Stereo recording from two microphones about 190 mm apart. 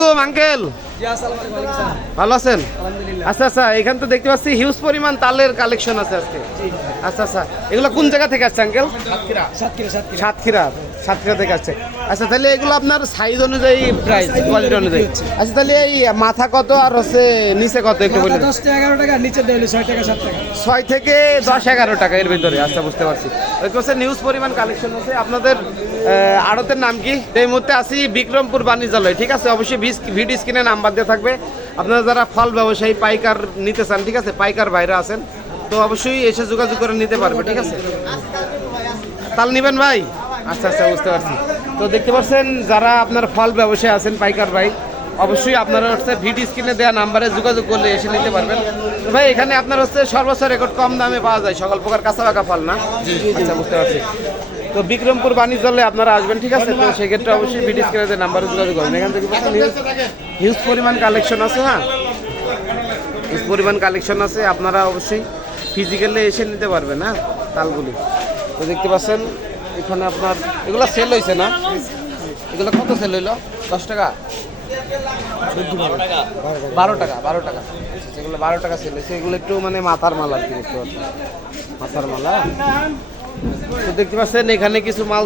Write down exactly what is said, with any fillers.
Uncle ভালো আছেন? আচ্ছা আচ্ছা, এখানে তো দেখতে পাচ্ছি হিউজ পরিমাণ তালের কালেকশন আছে আজকে। আচ্ছা আচ্ছা, এগুলো কোন জায়গা থেকে আসছে আঙ্কেল? সাতক্ষীরা। সাতক্ষীরা থেকে আসছে। আচ্ছা, তাহলে এগুলো আপনার সাইজ অনুযায়ী প্রাইস, কোয়ালিটি অনুযায়ী। আচ্ছা, তাহলে এই মাথা কত আর হচ্ছে নিচে কত একটু বলুন। দশ থেকে এগারো টাকা, নিচে দিলে ছয় টাকা সাত টাকা। ছয় থেকে দশ এগারো টাকা এর ভিতরে। আচ্ছা, বুঝতে পারছি। হচ্ছে নিউজ পরিমাণ কালেকশন আছে। আপনাদের আড়তের নাম কি? এই মুহূর্তে আছি বিক্রমপুর বাণিজ্যালয়। ঠিক আছে, অবশ্যই ভিডিও স্ক্রিনে নাম্বার দিয়ে থাকবে। আপনারা যারা ফল ব্যবসায়ী পাইকার নিতে চান, ঠিক আছে, পাইকার ভাইরা আছেন, তো অবশ্যই এসে যোগাযোগ করে নিতে পারবে। ঠিক আছে, তাল নেবেন ভাই? আচ্ছা আচ্ছা, বুঝতে পারছি। তো দেখতে পাচ্ছেন যারা আপনার ফল ব্যবসায়ী আছেন পাইকার ভাই, অবশ্যই আপনারা হচ্ছে ভিডিও স্ক্রিনে দেওয়া নাম্বারে যোগাযোগ করলে এসে নিতে পারবেন। ভাই এখানে আপনার হচ্ছে সর্বোচ্চ রেকর্ড কম দামে পাওয়া যায় সকল প্রকার কাঁচা পাকা ফল না? আচ্ছা, বুঝতে পারছি। তো বিক্রমপুর বাণিজ্যালয়ে আপনারা আসবেন। ঠিক আছে, তো সেক্ষেত্রে অবশ্যই ভিডিও স্ক্রিনে দেওয়া নাম্বারে যোগাযোগ করবেন। এখান থেকে হিউজ পরিমাণ কালেকশন আছে। হ্যাঁ, হিউজ পরিমাণ কালেকশন আছে, আপনারা অবশ্যই ফিজিক্যালি এসে নিতে পারবেন। হ্যাঁ, তালগুলি তো দেখতে পাচ্ছেন এখানে আপনার এগুলো সেল হয়েছে না? এগুলো কত সেল হইলো? দশ টাকা, বারো টাকা বারো টাকা এগুলো বারো টাকা সেল হয়েছে। এগুলো একটু মানে মাথার মাল আর কি, বুঝতে পারছেন, মাথার মালা। তো দেখতে পাচ্ছেন এখানে কিছু মাল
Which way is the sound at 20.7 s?
15° left (ahead or behind).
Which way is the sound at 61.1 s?
Centre (ahead or behind).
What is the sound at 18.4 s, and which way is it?
A man's voice, 60° right (ahead or behind).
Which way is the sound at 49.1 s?
5° left (ahead or behind).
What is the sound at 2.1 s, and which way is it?
Speech, centre (ahead or behind).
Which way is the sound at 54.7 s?
10° left (ahead or behind).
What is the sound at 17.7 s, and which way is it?
Speech, 5° left (ahead or behind).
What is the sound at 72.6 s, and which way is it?
A man's voice, centre (ahead or behind).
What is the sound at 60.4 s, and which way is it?
A man's voice, 20° left (ahead or behind).